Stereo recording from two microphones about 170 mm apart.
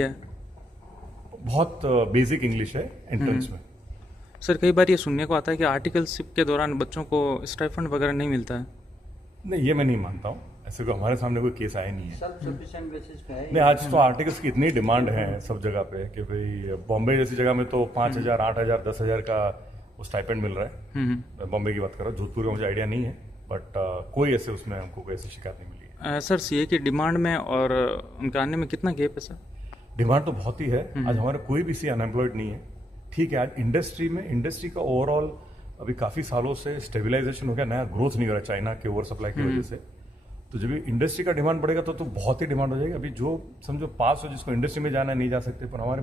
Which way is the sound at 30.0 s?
35° right (ahead or behind).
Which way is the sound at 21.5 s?
40° right (ahead or behind).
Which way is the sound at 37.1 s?
35° right (ahead or behind).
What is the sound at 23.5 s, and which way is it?
Speech, 45° right (ahead or behind).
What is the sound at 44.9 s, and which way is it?
A man's voice, 40° right (ahead or behind).